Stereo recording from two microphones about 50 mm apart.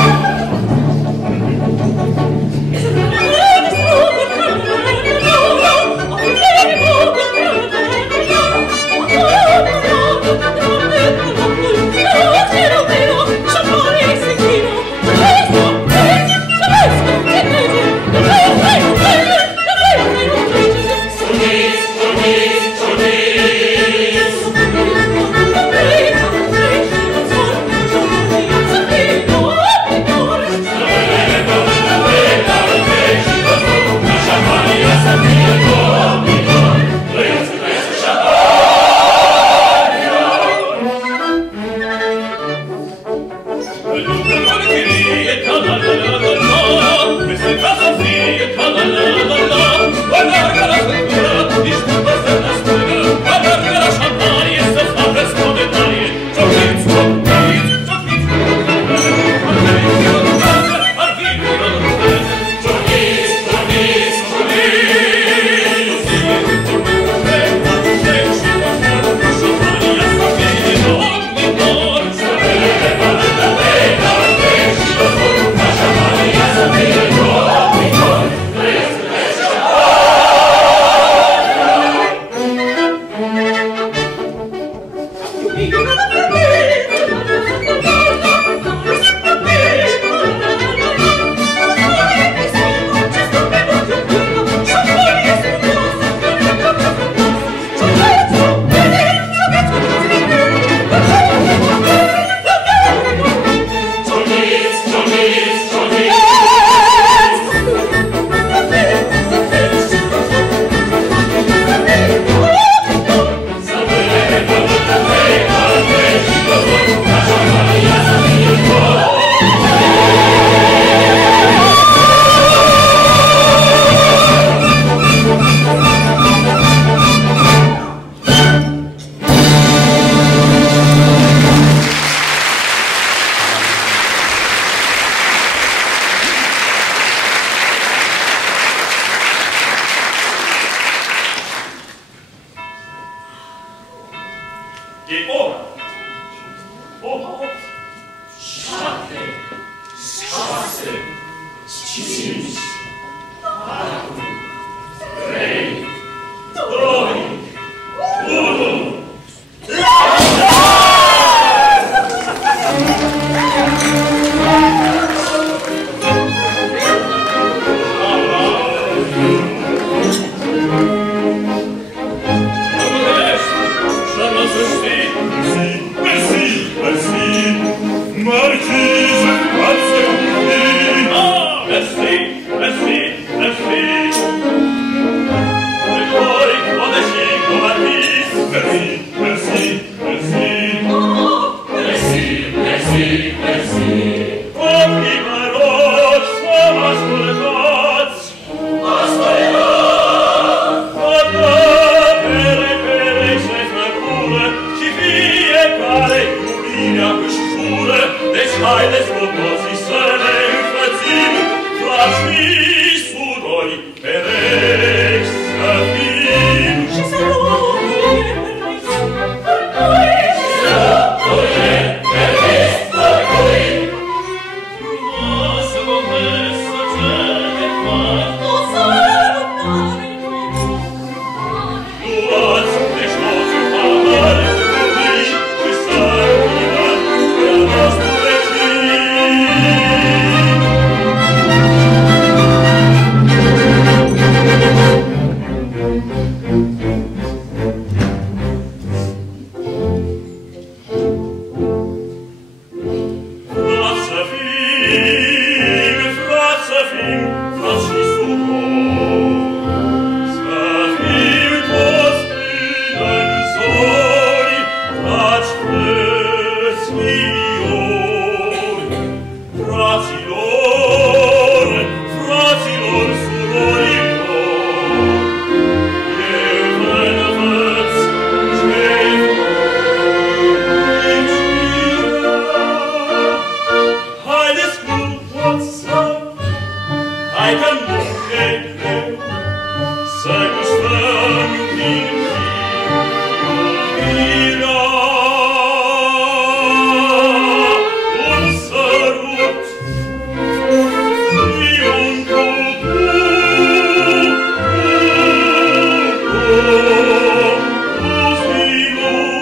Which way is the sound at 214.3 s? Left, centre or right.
Centre.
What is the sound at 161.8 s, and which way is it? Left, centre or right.
Run, left.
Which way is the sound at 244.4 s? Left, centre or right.
Centre.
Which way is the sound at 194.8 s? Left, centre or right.
Centre.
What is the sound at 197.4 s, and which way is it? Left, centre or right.
Music, centre.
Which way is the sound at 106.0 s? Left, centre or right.
Centre.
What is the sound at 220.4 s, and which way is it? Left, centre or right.
Opera, centre.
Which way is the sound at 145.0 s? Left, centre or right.
Centre.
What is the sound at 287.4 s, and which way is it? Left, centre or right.
Music, centre.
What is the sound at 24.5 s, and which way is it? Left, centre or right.
Music, centre.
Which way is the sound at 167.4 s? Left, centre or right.
Centre.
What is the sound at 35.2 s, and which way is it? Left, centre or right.
Music, centre.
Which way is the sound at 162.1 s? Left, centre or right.
Left.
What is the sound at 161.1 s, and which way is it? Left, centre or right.
Emergency vehicle, left.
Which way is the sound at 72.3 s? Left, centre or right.
Centre.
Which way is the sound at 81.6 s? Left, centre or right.
Centre.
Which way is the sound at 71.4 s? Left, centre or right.
Centre.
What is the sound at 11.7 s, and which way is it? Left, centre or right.
Opera, centre.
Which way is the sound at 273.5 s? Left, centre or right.
Centre.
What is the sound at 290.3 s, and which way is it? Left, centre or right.
Opera, centre.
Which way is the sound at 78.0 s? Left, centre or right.
Centre.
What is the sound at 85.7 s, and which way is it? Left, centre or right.
Music, centre.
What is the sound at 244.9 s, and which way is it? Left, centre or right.
Music, centre.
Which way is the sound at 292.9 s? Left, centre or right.
Centre.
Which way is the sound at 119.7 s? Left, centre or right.
Right.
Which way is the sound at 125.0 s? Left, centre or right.
Right.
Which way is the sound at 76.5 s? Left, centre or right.
Centre.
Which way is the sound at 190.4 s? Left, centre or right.
Centre.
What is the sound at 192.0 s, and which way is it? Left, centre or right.
Choir, centre.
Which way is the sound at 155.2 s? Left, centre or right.
Centre.